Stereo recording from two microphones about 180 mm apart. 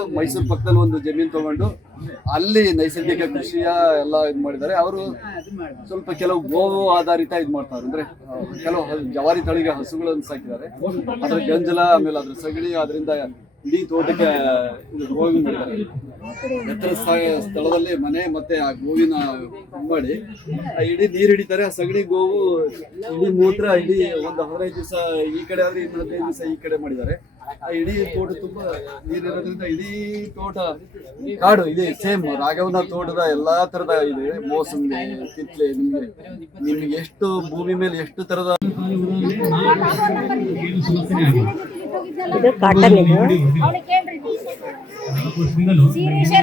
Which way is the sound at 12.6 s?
5° left (ahead or behind).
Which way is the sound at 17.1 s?
45° left (ahead or behind).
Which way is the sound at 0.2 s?
15° right (ahead or behind).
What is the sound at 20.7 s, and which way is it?
Speech, 55° left (ahead or behind).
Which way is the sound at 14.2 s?
35° left (ahead or behind).